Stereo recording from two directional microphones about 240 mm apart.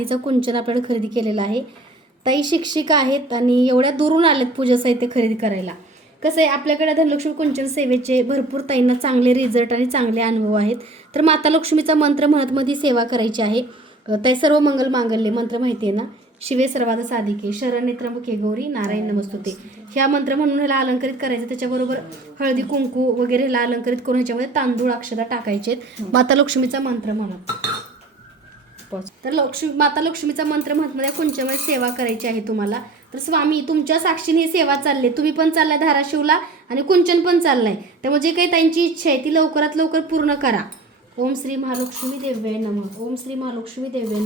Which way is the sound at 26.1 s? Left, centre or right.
Right.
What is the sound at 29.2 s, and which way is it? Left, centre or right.
A woman's voice, right.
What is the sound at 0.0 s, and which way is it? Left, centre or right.
A woman's voice, right.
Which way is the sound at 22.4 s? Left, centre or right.
Right.